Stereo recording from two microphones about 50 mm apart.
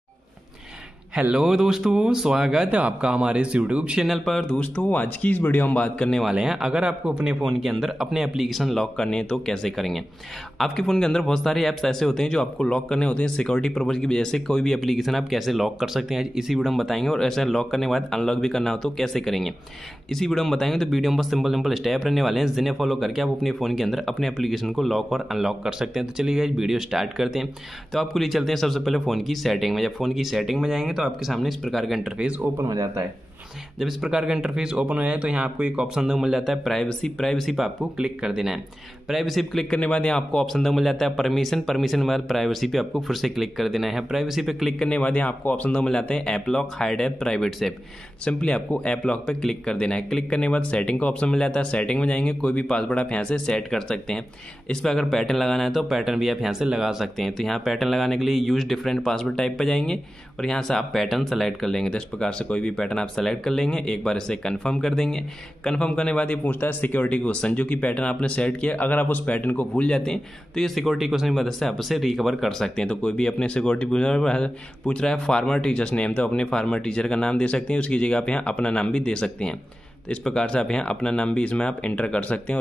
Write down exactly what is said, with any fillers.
Hello दोस्तों, स्वागत है आपका हमारे इस यूट्यूब चैनल पर। दोस्तों आज की इस वीडियो हम बात करने वाले हैं, अगर आपको अपने फ़ोन के अंदर अपने एप्लीकेशन लॉक करने हैं तो कैसे करेंगे। आपके फ़ोन के अंदर बहुत सारे ऐप्स ऐसे होते हैं जो आपको लॉक करने होते हैं। सिक्योरिटी पर्पज़ की वजह से कोई भी एप्लीकेशन आप कैसे लॉक कर सकते हैं इसी वीडियो में बताएंगे, और ऐसे लॉक करने के बाद अनलॉक भी करना हो तो कैसे करेंगे इसी वीडियो में बताएंगे। तो वीडियो में बस सिंपल सिंपल स्टेप रहने वाले हैं जिन्हें फॉलो करके आप अपने फ़ोन के अंदर अपने एप्लीकेशन को लॉक और अनलॉक कर सकते हैं। तो चलिए गाइस वीडियो स्टार्ट करते हैं। तो आपको ले चलते हैं सबसे पहले फ़ोन की सेटिंग में। जब फ़ोन की सेटिंग में जाएंगे तो आपके सामने इस प्रकार का इंटरफेस ओपन हो जाता है। जब इस प्रकार का इंटरफेस ओपन हो जाए तो यहाँ आपको एक ऑप्शन दो मिल जाता है प्राइवेसी। प्राइवेसी पे आपको क्लिक कर देना है। प्राइवेसी पे क्लिक करने के बाद यहाँ आपको ऑप्शन दो मिल जाता है परमिशन। परमिशन के बाद प्राइवेसी पे आपको फिर से क्लिक कर देना है। प्राइवेसी पे क्लिक करने के बाद यहाँ आपको ऑप्शन दो मिल जाते हैं app lock, hide app, private app. Simply आपको ऐप लॉक पे क्लिक कर देना है। क्लिक करने के बाद सेटिंग का ऑप्शन मिल जाता है। सेटिंग में जाएंगे, कोई भी पासवर्ड आप यहाँ से सेट कर सकते हैं। इस पर अगर पैटर्न लगाना है तो पैटर्न भी आप यहाँ से लगा सकते हैं। तो यहाँ पैटर्न लगाने के लिए यूज डिफरेंट पासवर्ड टाइप पर जाएंगे और यहाँ से आप पैटर्न सेलेक्ट कर लेंगे। तो इस प्रकार से कोई भी पैटर्न आप सेलेक्ट कर लेंगे, एक बार इसे कंफर्म कर देंगे। कंफर्म करने के बाद ये पूछता है सिक्योरिटी क्वेश्चन, जो कि पैटर्न आपने सेट किया। अगर आप उस पैटर्न को भूल जाते हैं तो ये सिक्योरिटी क्वेश्चन की मदद से आप उसे रिकवर कर सकते हैं। तो कोई भी अपने सिक्योरिटी पूछ रहा है फार्मर टीचर्स नेम, तो अपने फार्मर टीचर का नाम दे सकते हैं। उसकी जगह आप यहाँ अपना नाम भी दे सकते हैं। तो इस प्रकार से आप यहाँ अपना नाम भी इसमें आप एंटर कर सकते हैं।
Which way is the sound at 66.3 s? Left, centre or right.
Left.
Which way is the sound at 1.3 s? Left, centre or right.
Centre.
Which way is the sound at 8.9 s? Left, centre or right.
Centre.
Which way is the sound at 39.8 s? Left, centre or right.
Left.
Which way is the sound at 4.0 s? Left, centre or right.
Centre.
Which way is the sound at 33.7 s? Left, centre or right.
Centre.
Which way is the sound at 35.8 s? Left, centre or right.
Centre.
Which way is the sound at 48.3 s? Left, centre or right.
Centre.